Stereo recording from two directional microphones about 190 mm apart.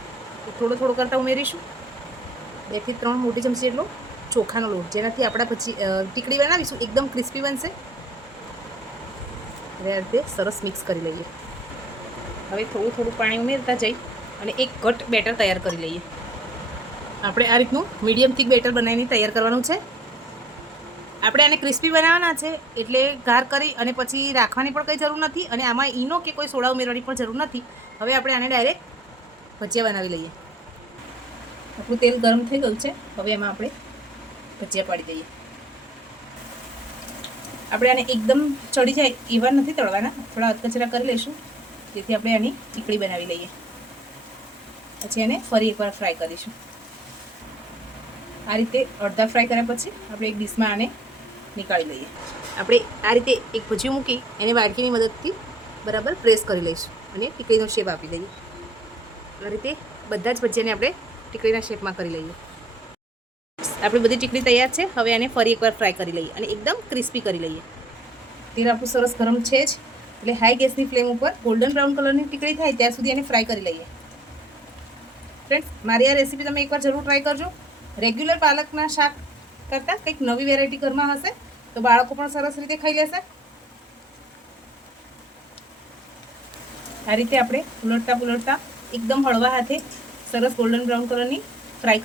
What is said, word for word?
થોડો થોડો કરતાં ઉમેરીશું. બેથી ત્રણ મોટી ચમચી એટલો ચોખાનો લોટ, જેનાથી આપણે પછી ટીકડી બનાવીશું એકદમ ક્રિસ્પી બનશે. હવે આ રીતે સરસ મિક્સ કરી લઈએ. હવે થોડું થોડું પાણી ઉમેરતા જઈ અને એક ઘટ બેટર તૈયાર કરી લઈએ. આપણે આ રીતનું મીડિયમ થીક બેટર બનાવીને તૈયાર કરવાનું છે. આપણે આને ક્રિસ્પી બનાવવાના છે એટલે ગાર કરી અને પછી રાખવાની પણ કંઈ જરૂર નથી, અને આમાં ઈનો કે કોઈ સોડા ઉમેરવાની પણ જરૂર નથી. હવે આપણે આને ડાયરેક્ટ ભજીયા બનાવી લઈએ. આપણું તેલ ગરમ થઈ ગયું છે. હવે એમાં આપણે ભજીયા પાડી દઈએ. આપણે આને એકદમ ચડી જાય એવા નથી તળવાના, થોડા અધકચરા કરી લઈશું, જેથી આપણે આની ટીકડી બનાવી લઈએ. પછી એને ફરી એકવાર ફ્રાય કરીશું. આ રીતે અડધા ફ્રાય કર્યા પછી આપણે એક ડીશમાં આને નીકાળી લઈએ. આપણે આ રીતે એક ભજીયું મૂકી એને વાડકીની મદદથી બરાબર પ્રેસ કરી લઈશું અને ટીકડીનો શેપ આપી દઈએ. આ રીતે બધા જ ભજીયાને આપણે ટીકડીના શેપમાં કરી લઈએ. આપણી બધી ટીકડી તૈયાર છે. હવે આને ફરી એકવાર ફ્રાય કરી લઈએ અને એકદમ ક્રિસ્પી કરી લઈએ. તેલ આપણું સરસ ગરમ છે જ, એટલે હાઈ ગેસની ફ્લેમ ઉપર ગોલ્ડન બ્રાઉન કલરની ટીકડી થાય ત્યાં સુધી એને ફ્રાય કરી લઈએ. ફ્રેન્ડ્સ, મારી આ રેસીપી તમે એકવાર જરૂર ટ્રાય કરજો. રેગ્યુલર પાલકના શાક કરતાં કંઈક નવી વેરાયટી ઘરમાં હશે તો બાળકો પણ સરસ રીતે ખાઈ લેશે. આ રીતે આપણે ઉલટતા પુલટતા એકદમ હળવા હાથે સરસ ગોલ્ડન બ્રાઉન કલરની ફ્રાય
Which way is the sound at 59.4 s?
10° right (ahead or behind).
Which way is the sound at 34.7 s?
25° right (ahead or behind).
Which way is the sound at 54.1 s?
20° right (ahead or behind).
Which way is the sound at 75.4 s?
15° right (ahead or behind).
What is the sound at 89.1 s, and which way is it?
Speech, 10° right (ahead or behind).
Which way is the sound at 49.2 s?
15° right (ahead or behind).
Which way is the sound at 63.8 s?
5° right (ahead or behind).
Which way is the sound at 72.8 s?
20° right (ahead or behind).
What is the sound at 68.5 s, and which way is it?
Speech, 15° right (ahead or behind).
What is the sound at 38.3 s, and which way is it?
A woman's voice, 10° right (ahead or behind).